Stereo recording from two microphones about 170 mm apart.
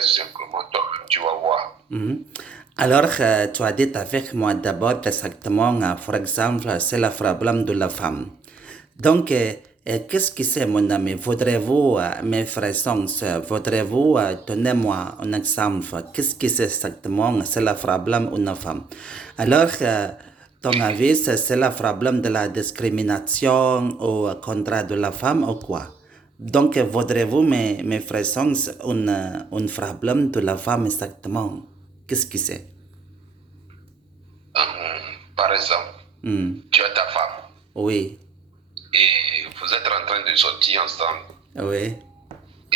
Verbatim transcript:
simplement. Donc, tu vas voir. Mm-hmm. Alors, euh, tu as dit avec moi d'abord exactement, euh, par exemple, c'est le problème de la femme. Donc, euh, euh, qu'est-ce que c'est, mon ami? Voudrez-vous, euh, mes frères et sœurs, voudrez-vous euh, donner-moi un exemple? Qu'est-ce que c'est exactement? C'est le problème de la femme. Alors, euh, ton avis, c'est le problème de la discrimination au contraire de la femme ou quoi? Donc, voudrez-vous, mes, mes frères et sœurs, un, un problème de la femme exactement? Qu'est-ce que c'est? Um, par exemple, mm. tu as ta femme. Oui. Et vous êtes en train de sortir ensemble. Oui.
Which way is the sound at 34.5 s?
35° right (ahead or behind).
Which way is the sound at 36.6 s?
35° right (ahead or behind).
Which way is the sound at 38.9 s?
30° right (ahead or behind).